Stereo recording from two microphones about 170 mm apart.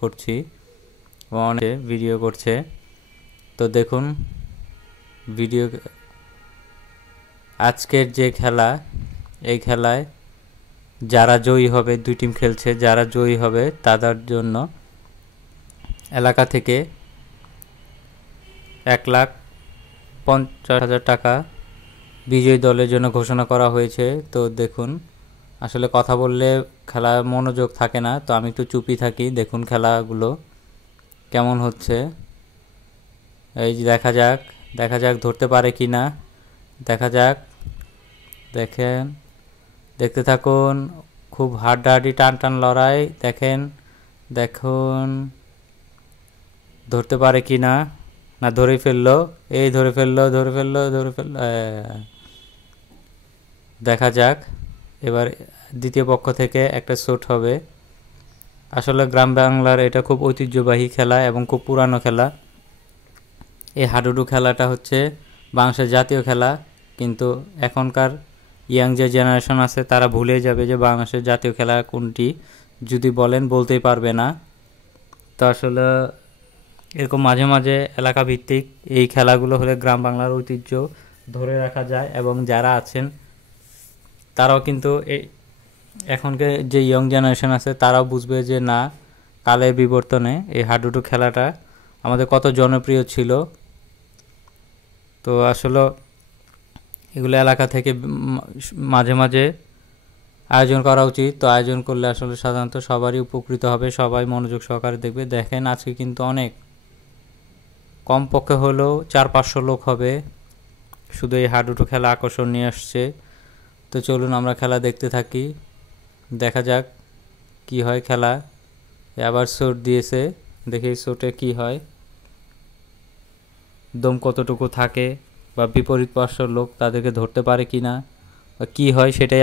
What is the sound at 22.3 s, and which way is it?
Speech, 35° left (ahead or behind).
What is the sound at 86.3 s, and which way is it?
Speech, 35° left (ahead or behind).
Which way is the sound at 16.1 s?
40° left (ahead or behind).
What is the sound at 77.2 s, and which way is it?
Speech, 35° left (ahead or behind).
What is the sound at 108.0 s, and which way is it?
Speech, 35° left (ahead or behind).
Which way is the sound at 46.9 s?
35° left (ahead or behind).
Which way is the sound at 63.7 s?
40° left (ahead or behind).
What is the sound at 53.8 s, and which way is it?
Speech, 35° left (ahead or behind).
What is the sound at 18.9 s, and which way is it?
Speech, 40° left (ahead or behind).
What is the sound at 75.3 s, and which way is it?
Speech, 55° left (ahead or behind).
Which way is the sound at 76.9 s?
50° left (ahead or behind).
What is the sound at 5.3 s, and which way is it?
Speech, 35° left (ahead or behind).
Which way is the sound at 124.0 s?
25° left (ahead or behind).